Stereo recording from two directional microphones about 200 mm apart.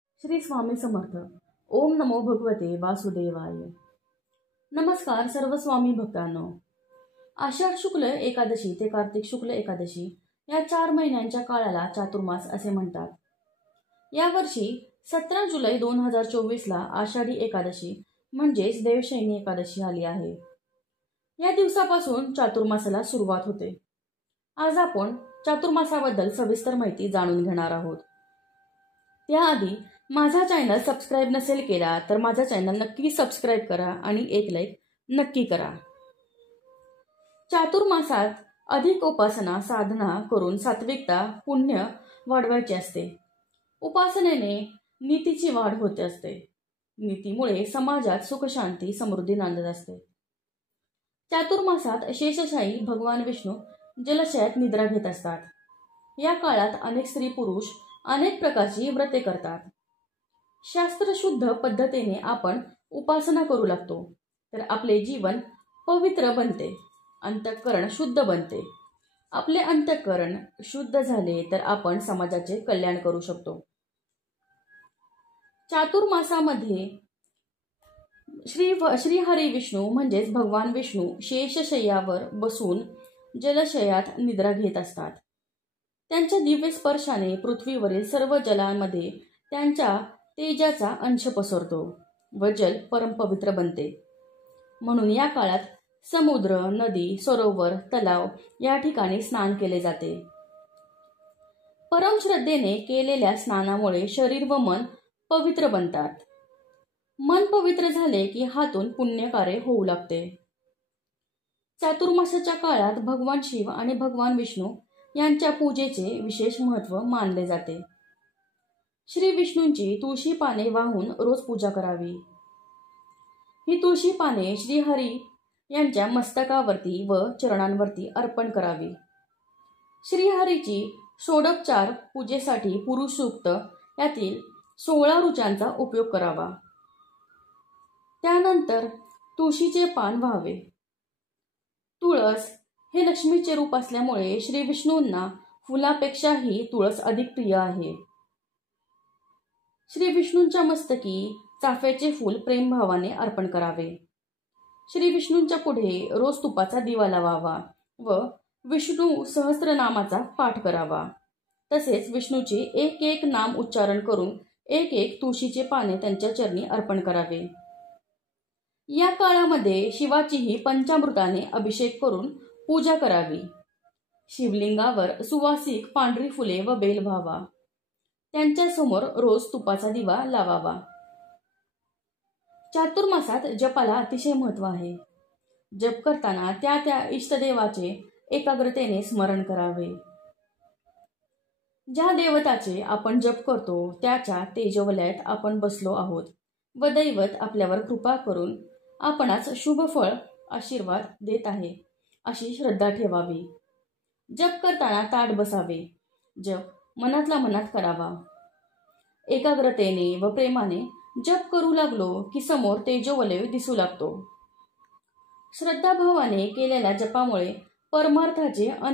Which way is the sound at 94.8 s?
25° left (ahead or behind).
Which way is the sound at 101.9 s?
25° left (ahead or behind).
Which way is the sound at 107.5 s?
25° left (ahead or behind).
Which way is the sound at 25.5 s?
20° left (ahead or behind).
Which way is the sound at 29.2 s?
20° left (ahead or behind).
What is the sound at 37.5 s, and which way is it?
A woman's voice, 20° left (ahead or behind).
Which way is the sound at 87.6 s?
25° left (ahead or behind).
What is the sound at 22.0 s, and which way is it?
A woman's voice, 25° left (ahead or behind).